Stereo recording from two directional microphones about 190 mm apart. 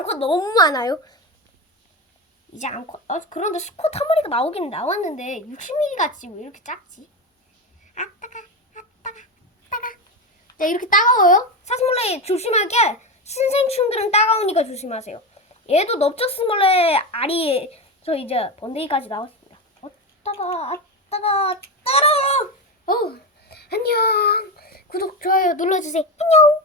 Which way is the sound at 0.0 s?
30° left (ahead or behind).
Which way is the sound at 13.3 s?
35° left (ahead or behind).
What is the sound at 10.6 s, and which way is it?
Speech, 45° left (ahead or behind).